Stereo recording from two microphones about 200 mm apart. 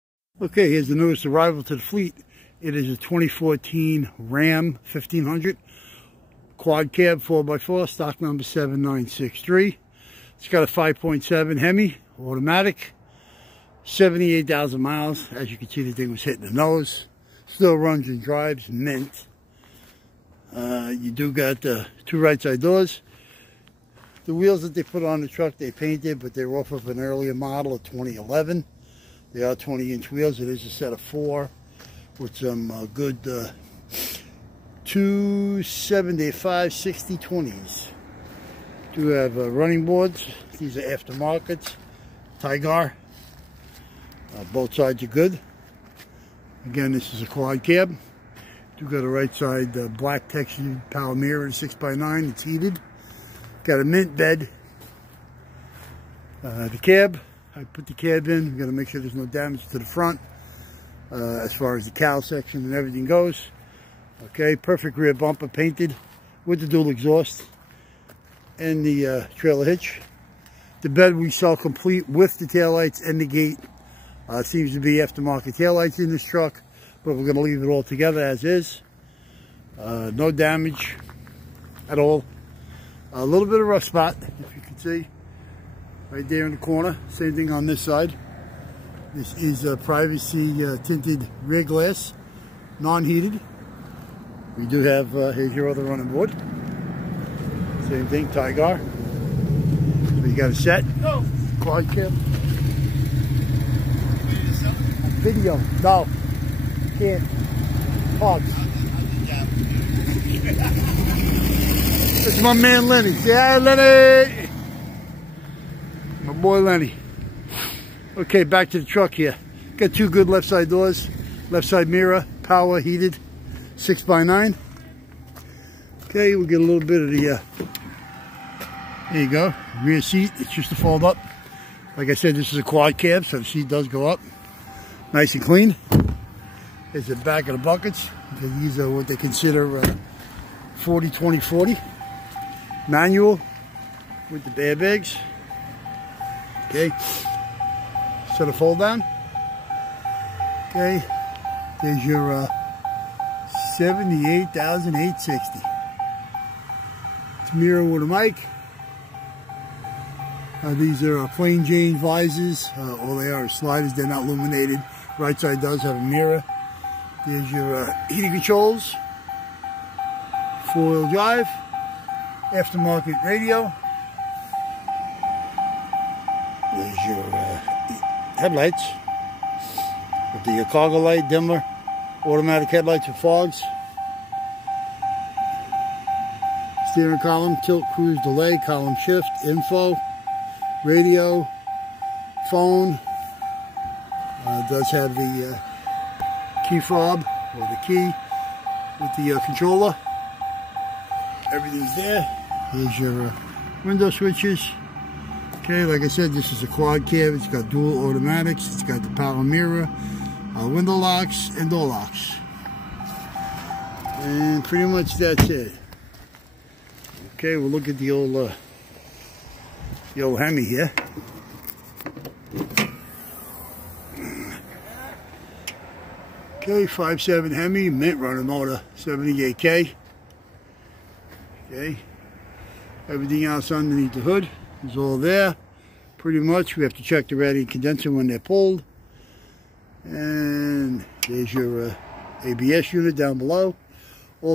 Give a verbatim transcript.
Okay, here's the newest arrival to the fleet. It is a twenty fourteen Ram fifteen hundred quad cab four by four, stock number seven nine six three. It's got a five point seven Hemi automatic, seventy-eight thousand miles. As you can see, the thing was hitting the nose. Still runs and drives mint. Uh, you do got uh, two right side doors. The wheels that they put on the truck, they painted, but they're off of an earlier model of twenty eleven. They are twenty inch wheels. It is a set of four with some uh, good uh, two seventy-five sixty twenties. Do have uh, running boards. These are aftermarkets. Tigar. Uh, both sides are good. Again, this is a quad cab. Do got a right side uh, black textured power mirror, six by nine. It's heated. Got a mint bed. Uh, the cab. I put the cab in. We've got to make sure there's no damage to the front uh, as far as the cowl section and everything goes. Okay, perfect rear bumper painted with the dual exhaust and the uh, trailer hitch. The bed we sell complete with the taillights and the gate. Uh, seems to be aftermarket taillights in this truck, but we're going to leave it all together as is. Uh, no damage at all. A little bit of rust spot, if you can see. Right there in the corner. Same thing on this side. This is a privacy uh, tinted rear glass, non-heated. We do have, uh, here's your other running board. Same thing, Tigar. So you got a set. No. Quad cab. Video. No. Can't. Pogs. It's my man Lenny. Say hi, Lenny. My boy Lenny. Okay, back to the truck here. Got two good left side doors. Left side mirror, power heated, six by nine. Okay, we'll get a little bit of the, uh, there you go, rear seat. It's just a fold up. Like I said, this is a quad cab, so the seat does go up. Nice and clean. There's the back of the buckets. These are what they consider uh, forty twenty forty. Manual with the airbags. Okay, set of fold down. Okay, there's your uh, seventy-eight thousand eight hundred sixty. It's mirror with a mic. Uh, these are uh, plain Jane visors. Uh, all they are is sliders. They're not illuminated. Right side does have a mirror. There's your uh, heating controls. Four-wheel drive. Aftermarket radio. There's your uh, headlights with the cargo light, dimmer, automatic headlights with fogs. Steering column, tilt, cruise, delay, column shift, info, radio, phone. Uh, does have the uh, key fob or the key with the uh, controller. Everything's there. Here's your uh, window switches. Okay, like I said, this is a quad cab. It's got dual automatics. It's got the power mirror, uh, window locks, and door locks. And pretty much that's it. Okay, we'll look at the old, uh, the old Hemi here. Okay, five seven Hemi, mint running motor, seventy-eight K. Okay, everything else underneath the hood is all there. Pretty much, we have to check the radiant condenser when they're pulled. And there's your uh, A B S unit down below.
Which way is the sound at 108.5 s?
60° left (ahead or behind).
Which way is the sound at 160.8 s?
15° left (ahead or behind).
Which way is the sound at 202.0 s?
30° left (ahead or behind).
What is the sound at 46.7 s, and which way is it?
Speech, 5° right (ahead or behind).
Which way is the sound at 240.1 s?
15° left (ahead or behind).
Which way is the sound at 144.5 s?
5° left (ahead or behind).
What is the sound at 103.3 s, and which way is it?
Vehicle, 65° left (ahead or behind).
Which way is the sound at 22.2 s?
5° left (ahead or behind).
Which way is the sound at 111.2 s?
40° left (ahead or behind).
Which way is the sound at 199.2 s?
Centre (ahead or behind).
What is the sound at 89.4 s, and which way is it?
Speech, 20° left (ahead or behind).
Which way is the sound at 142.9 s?
15° left (ahead or behind).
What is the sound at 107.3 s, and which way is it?
Vehicle, 65° left (ahead or behind).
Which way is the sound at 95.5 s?
5° left (ahead or behind).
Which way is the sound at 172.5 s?
10° left (ahead or behind).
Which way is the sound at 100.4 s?
5° left (ahead or behind).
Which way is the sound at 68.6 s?
Centre (ahead or behind).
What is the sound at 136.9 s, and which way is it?
Speech, 5° left (ahead or behind).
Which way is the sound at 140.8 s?
25° left (ahead or behind).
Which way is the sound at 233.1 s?
Centre (ahead or behind).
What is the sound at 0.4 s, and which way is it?
Speech, 5° left (ahead or behind).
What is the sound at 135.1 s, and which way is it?
Speech, 15° left (ahead or behind).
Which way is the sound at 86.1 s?
10° left (ahead or behind).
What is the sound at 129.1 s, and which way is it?
Speech, centre (ahead or behind).